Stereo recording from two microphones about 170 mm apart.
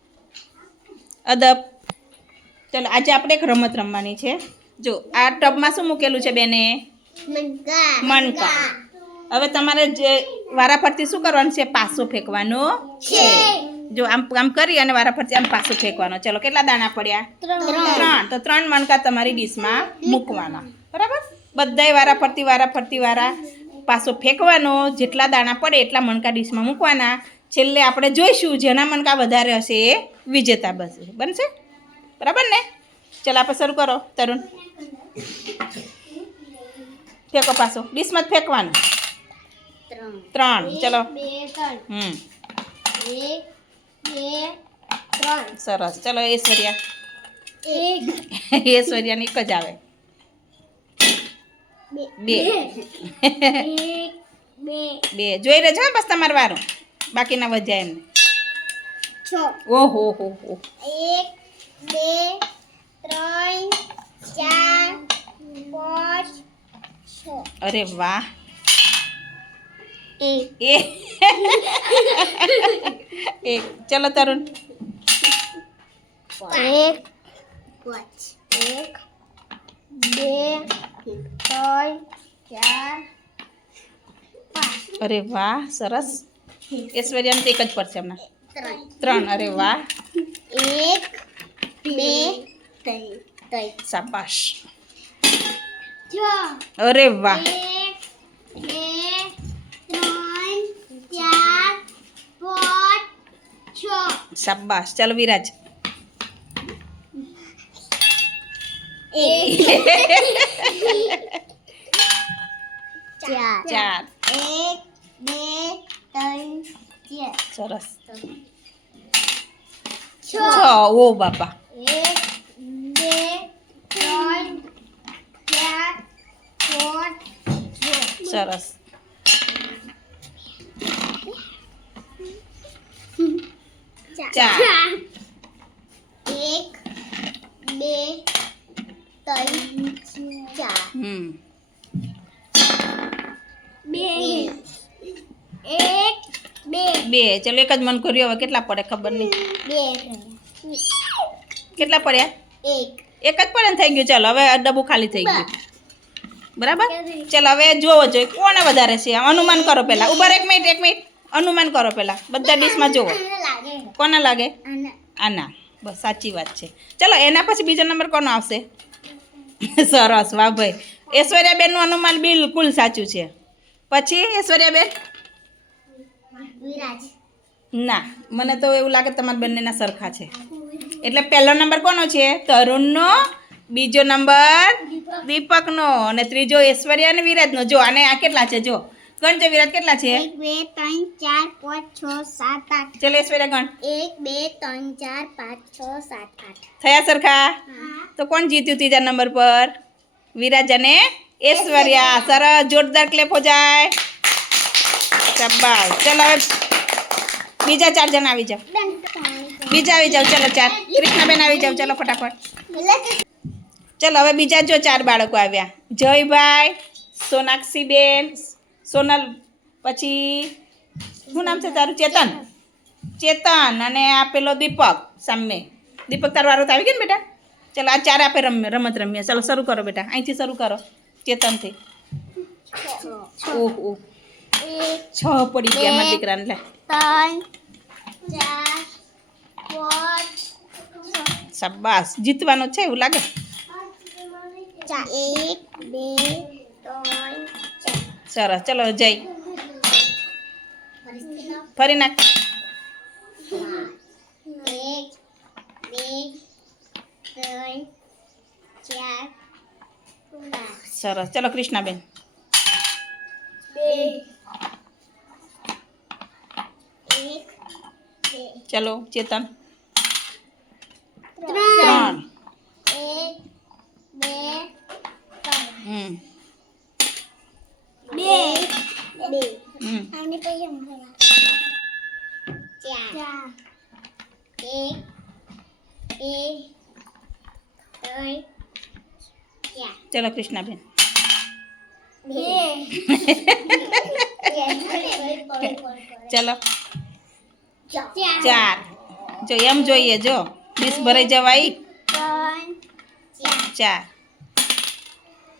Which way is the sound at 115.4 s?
15° right (ahead or behind).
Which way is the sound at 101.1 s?
10° left (ahead or behind).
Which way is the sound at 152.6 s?
20° left (ahead or behind).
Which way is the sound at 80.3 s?
15° left (ahead or behind).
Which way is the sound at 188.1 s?
5° left (ahead or behind).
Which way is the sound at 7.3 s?
55° right (ahead or behind).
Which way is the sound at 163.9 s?
5° left (ahead or behind).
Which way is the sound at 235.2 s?
10° left (ahead or behind).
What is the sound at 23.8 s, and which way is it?
A woman's voice, 5° left (ahead or behind).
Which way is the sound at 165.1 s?
Centre (ahead or behind).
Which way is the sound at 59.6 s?
5° left (ahead or behind).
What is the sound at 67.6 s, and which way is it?
Speech, centre (ahead or behind).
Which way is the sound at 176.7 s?
5° right (ahead or behind).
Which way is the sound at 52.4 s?
15° left (ahead or behind).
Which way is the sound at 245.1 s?
35° right (ahead or behind).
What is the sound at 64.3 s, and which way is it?
Child singing, 40° right (ahead or behind).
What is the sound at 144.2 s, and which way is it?
Child singing, 40° left (ahead or behind).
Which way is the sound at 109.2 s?
30° left (ahead or behind).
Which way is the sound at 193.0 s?
10° left (ahead or behind).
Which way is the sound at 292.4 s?
20° left (ahead or behind).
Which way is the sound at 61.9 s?
20° right (ahead or behind).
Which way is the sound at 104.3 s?
15° right (ahead or behind).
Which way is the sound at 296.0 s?
5° left (ahead or behind).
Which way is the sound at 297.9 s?
10° right (ahead or behind).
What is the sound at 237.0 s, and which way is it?
A child's voice, 5° right (ahead or behind).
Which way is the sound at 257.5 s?
20° right (ahead or behind).